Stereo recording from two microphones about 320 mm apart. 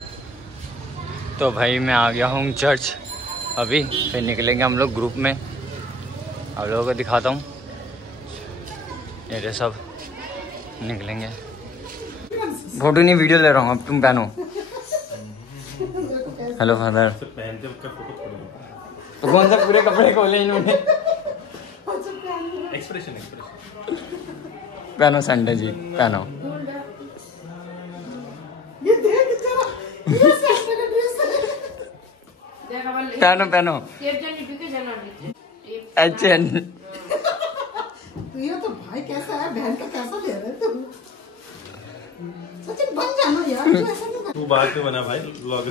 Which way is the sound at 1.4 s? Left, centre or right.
Centre.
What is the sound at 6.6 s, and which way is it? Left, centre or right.
Speech, centre.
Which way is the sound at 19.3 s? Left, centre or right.
Centre.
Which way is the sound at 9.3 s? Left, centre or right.
Centre.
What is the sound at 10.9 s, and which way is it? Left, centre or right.
Speech, centre.